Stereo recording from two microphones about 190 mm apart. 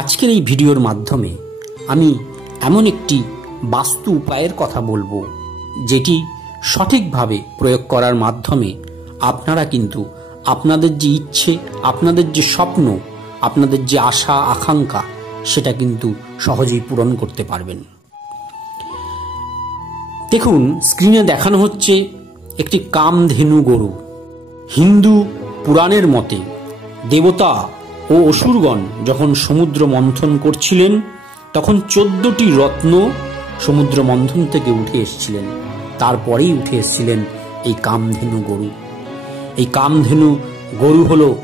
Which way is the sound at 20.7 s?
15° right (ahead or behind).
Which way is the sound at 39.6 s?
30° right (ahead or behind).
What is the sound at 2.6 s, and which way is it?
Speech, 30° right (ahead or behind).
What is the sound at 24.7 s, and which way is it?
Speech, 20° right (ahead or behind).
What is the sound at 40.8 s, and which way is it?
Speech, 35° right (ahead or behind).